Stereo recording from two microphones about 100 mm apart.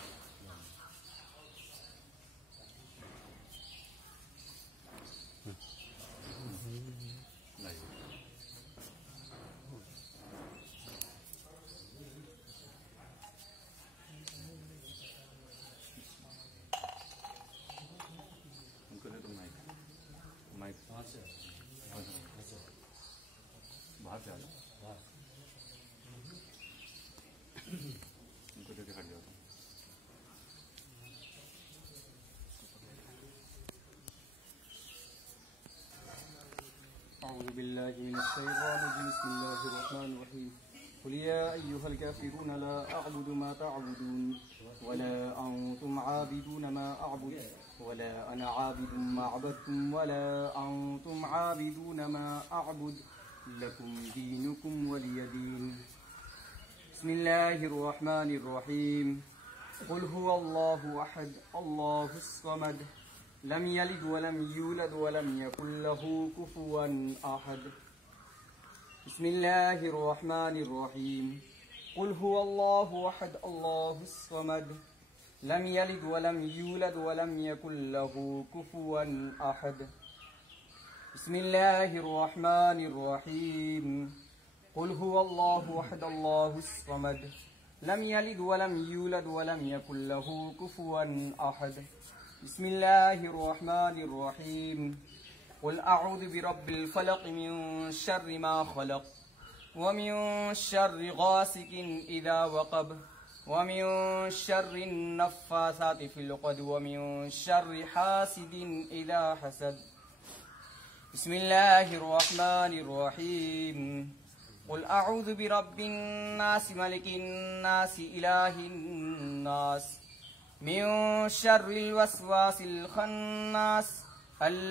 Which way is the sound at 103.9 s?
15° left (ahead or behind).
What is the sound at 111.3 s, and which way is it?
Mantra, 15° left (ahead or behind).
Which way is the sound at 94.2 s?
20° left (ahead or behind).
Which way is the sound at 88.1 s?
20° left (ahead or behind).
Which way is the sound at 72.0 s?
35° left (ahead or behind).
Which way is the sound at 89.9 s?
30° left (ahead or behind).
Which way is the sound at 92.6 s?
30° left (ahead or behind).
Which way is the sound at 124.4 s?
20° left (ahead or behind).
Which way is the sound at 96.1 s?
20° left (ahead or behind).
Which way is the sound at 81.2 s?
25° left (ahead or behind).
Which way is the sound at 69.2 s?
30° left (ahead or behind).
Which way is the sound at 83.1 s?
25° left (ahead or behind).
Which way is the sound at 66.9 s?
50° right (ahead or behind).